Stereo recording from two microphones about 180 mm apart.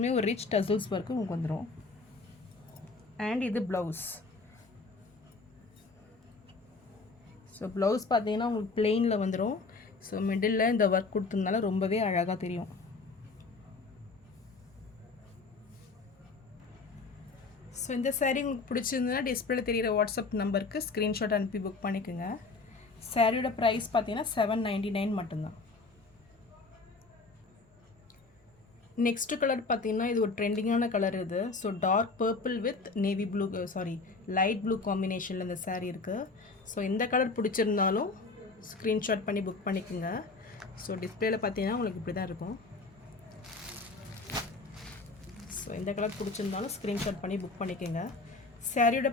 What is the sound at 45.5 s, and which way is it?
A woman's voice, 45° left (ahead or behind).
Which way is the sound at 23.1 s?
30° left (ahead or behind).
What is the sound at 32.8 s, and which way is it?
A woman's voice, 50° left (ahead or behind).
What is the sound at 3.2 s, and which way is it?
Speech, 5° left (ahead or behind).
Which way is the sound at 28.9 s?
50° left (ahead or behind).